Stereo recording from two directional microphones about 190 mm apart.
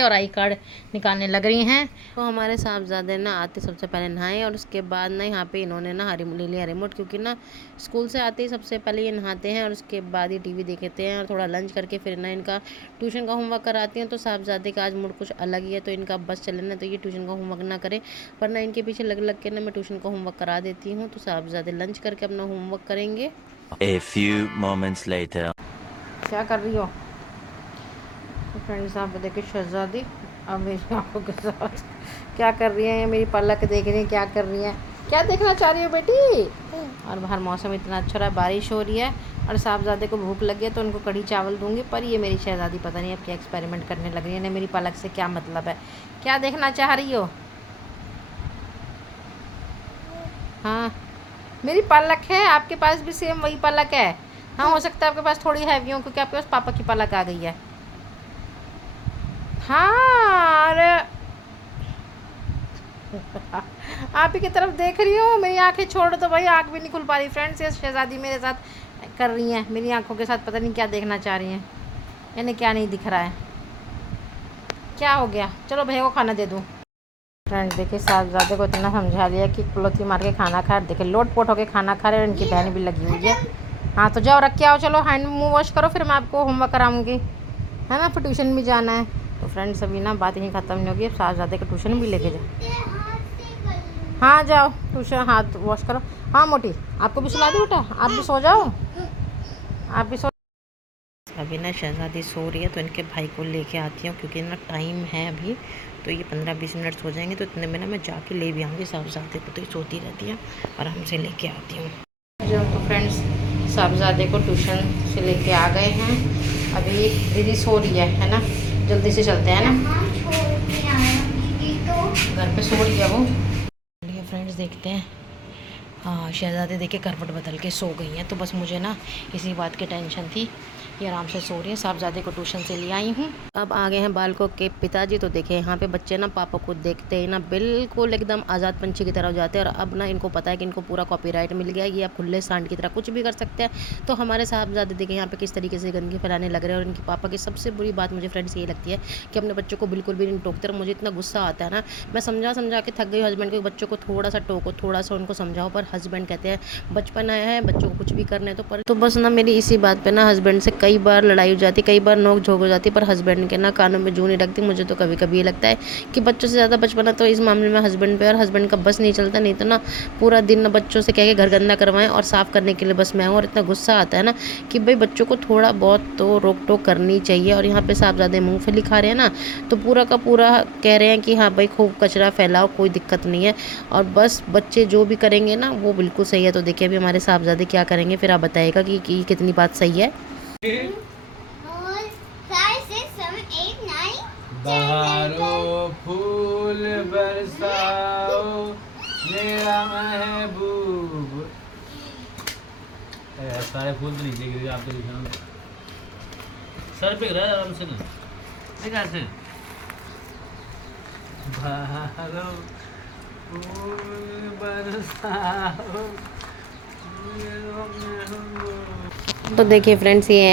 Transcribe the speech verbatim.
और I card निकालने लग रही हैं। तो हमारे साहबजादे ना आते सबसे पहले नहाए और उसके बाद ना यहाँ पे इन्होंने ना हरी ले लिया रिमोट, क्योंकि ना स्कूल से आते ही सबसे पहले ये नहाते हैं और उसके बाद ही टीवी देखते हैं और थोड़ा लंच करके फिर ना इनका ट्यूशन का होमवर्क कराती हैं। तो साहबजादे का आज मूड कुछ अलग ही है, तो इनका बस चले ना तो ये ट्यूशन का होमवर्क ना करे, पर ना इनके पीछे लग लग के ना मैं ट्यूशन का होमवर्क करा देती हूँ। तो साहबजादे लंच करके अपना होमवर्क करेंगे। A few moments later. क्या कर रही हो? तो फ्रेंड्स आप देखिए शहजादी अब मेरी आंखों के साथ क्या कर रही है, मेरी पलक देख रही है क्या कर रही है, क्या देखना चाह रही हो बेटी? और बाहर मौसम इतना अच्छा रहा है, बारिश हो रही है और साहबजादे को भूख लगी है तो उनको कढ़ी चावल दूंगी। पर ये मेरी शहजादी पता नहीं अब क्या एक्सपेरिमेंट करने लग रही है ना, मेरी पलक से क्या मतलब है, क्या देखना चाह रही हो? हाँ मेरी पलक है, आपके पास भी सेम वही पलक है। हाँ हो सकता है आपके पास थोड़ी हैवी हो क्योंकि आपके पास पापा की पलक आ गई है। हाँ अरे आप ही की तरफ देख रही हो, मेरी आंखें छोड़ तो भाई आंख भी नहीं खुल पा रही। फ्रेंड्स ये शहजादी मेरे साथ कर रही हैं, मेरी आंखों के साथ पता नहीं क्या देखना चाह रही हैं, यानी क्या नहीं दिख रहा है, क्या हो गया? चलो भैया को खाना दे दूँ। फ्रेंड्स देखिए साहबजादे को इतना समझा लिया कि पुलौती मार के खाना खा, देखिए लोट पोट होके खाना खा रहे हैं, इनकी बहन भी लगी हुई है। हाँ तो जाओ रख के आओ, चलो हैंड मुँह वॉश करो, फिर मैं आपको होमवर्क कराऊंगी, है ना, फिर ट्यूशन भी जाना है। तो फ्रेंड्स अभी ना बात यहीं ख़त्म नहीं होगी, अब साहबजादे का ट्यूशन भी लेके जाओ। हाँ जाओ ट्यूशन, हाथ वॉश करो। हाँ मोटी आपको भी सुला दो बेटा, आप भी सो जाओ, आप भी सो। अभी ना शहजादी सो रही है तो इनके भाई को लेके आती हूँ, क्योंकि ना टाइम है अभी, तो ये पंद्रह बीस मिनट सो जाएंगे, तो इतने में ना मैं जाके ले भी आऊँगी साहबजादे को, तो ये सोती रहती है, आराम से लेके आती हूँ। तो फ्रेंड्स साहबजादे को ट्यूशन से लेके आ गए हैं, अभी दीदी सो रही है है ना, जल्दी से चलते हैं ना, घर पे सो रही है वो। फ्रेंड्स देखते हैं, हाँ शहजादी देखिए करवट बदल के सो गई हैं, तो बस मुझे ना इसी बात की टेंशन थी, ये आराम से सो रही है। साहबजादे को ट्यूशन से ले आई हूँ। अब आ गए हैं बालकों के पिताजी, तो देखे यहाँ पे बच्चे ना पापा को देखते ही ना बिल्कुल एकदम आज़ाद पंछी की तरफ जाते हैं, और अब ना इनको पता है कि इनको पूरा कॉपीराइट मिल गया, ये अब खुले सांड की तरह कुछ भी कर सकते हैं। तो हमारे साहबजादे देखे यहाँ पे किस तरीके से गंदगी फैलाने लग रहे हैं, और इनके पापा की सबसे बुरी बात मुझे फ्रेंड्स ये लगती है कि अपने बच्चों को बिल्कुल भी नहीं टोकते, और मुझे इतना गुस्सा आता है ना, मैं समझा समझा के थक गई हस्बैंड को, बच्चों को थोड़ा सा टोको, थोड़ा सा उनको समझाओ, पर हस्बैंड कहते हैं बचपन आया है, बच्चों को कुछ भी करने तो पर। तो बस ना मेरी इसी बात पे ना हस्बैंड से कई बार लड़ाई हो जाती, कई बार नोक झोंक हो जाती, पर हस्बैंड के ना कानों में जू नहीं रखती। मुझे तो कभी कभी ये लगता है कि बच्चों से ज़्यादा बचपना तो इस मामले में हस्बैंड पे, और हस्बैंड का बस नहीं चलता, नहीं तो ना पूरा दिन ना बच्चों से कह के घर गंदा करवाएं और साफ़ करने के लिए बस मैं हूँ। और इतना गुस्सा आता है ना कि भाई बच्चों को थोड़ा बहुत तो रोक टोक करनी चाहिए। और यहाँ पे साहबजादे मूँगफली खा रहे हैं ना, तो पूरा का पूरा कह रहे हैं कि हाँ भाई खूब कचरा फैलाओ, कोई दिक्कत नहीं है, और बस बच्चे जो भी करेंगे ना वो बिल्कुल सही है। तो देखिए अभी हमारे साहबजादे क्या करेंगे, फिर आप बताइएगा कि, कि कितनी बात सही है। बहारो फूल बरसाओ मेरा महबूब, सारे फूल तो नीचे गिर गए, आप तो दिखाओ सर पे गिरा आराम से ना, देखा से बहारो फूल बरसाओ। तो देखिए फ्रेंड्स ये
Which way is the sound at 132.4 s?
5° left (ahead or behind).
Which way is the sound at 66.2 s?
Centre (ahead or behind).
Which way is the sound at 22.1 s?
50° right (ahead or behind).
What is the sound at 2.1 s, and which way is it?
A woman's voice, 50° right (ahead or behind).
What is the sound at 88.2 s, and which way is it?
Speech, 20° right (ahead or behind).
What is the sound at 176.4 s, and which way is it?
Speech, 45° right (ahead or behind).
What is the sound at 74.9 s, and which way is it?
Speech, centre (ahead or behind).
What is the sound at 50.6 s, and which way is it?
Vehicle, 5° right (ahead or behind).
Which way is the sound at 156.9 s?
50° right (ahead or behind).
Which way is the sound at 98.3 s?
15° left (ahead or behind).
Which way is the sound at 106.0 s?
10° left (ahead or behind).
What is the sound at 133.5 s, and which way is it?
Speech, 55° right (ahead or behind).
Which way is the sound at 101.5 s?
10° left (ahead or behind).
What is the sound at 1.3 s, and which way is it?
A woman's voice, 15° left (ahead or behind).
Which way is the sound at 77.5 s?
10° left (ahead or behind).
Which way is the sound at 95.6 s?
10° left (ahead or behind).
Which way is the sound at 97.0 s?
25° left (ahead or behind).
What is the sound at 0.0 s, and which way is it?
A woman's voice, 30° left (ahead or behind).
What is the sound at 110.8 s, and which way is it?
A woman's voice, 10° left (ahead or behind).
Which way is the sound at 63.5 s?
Centre (ahead or behind).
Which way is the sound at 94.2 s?
10° right (ahead or behind).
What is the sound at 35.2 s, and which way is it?
A woman's voice, 30° left (ahead or behind).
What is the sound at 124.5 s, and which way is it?
Speech, 10° right (ahead or behind).